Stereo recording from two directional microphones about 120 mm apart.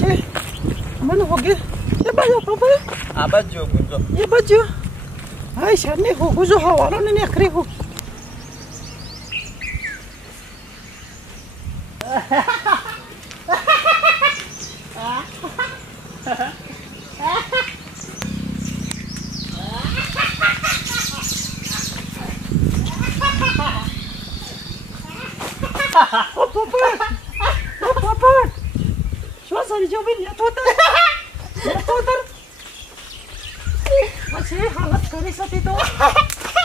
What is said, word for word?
Eh, mana hoge? Ya ba ya papa? Abajo bunjo. Ya bajo. Ai sharne ho ho jo hawalo ne ne akre ho. Oh papa. Oh papa. Shua sari jobin ya totar. Ya totar. Masih halat kari sati to.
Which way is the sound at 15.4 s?
35° right (ahead or behind).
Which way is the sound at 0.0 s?
15° right (ahead or behind).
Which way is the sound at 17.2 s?
25° right (ahead or behind).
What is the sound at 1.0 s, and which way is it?
Speech, 15° right (ahead or behind).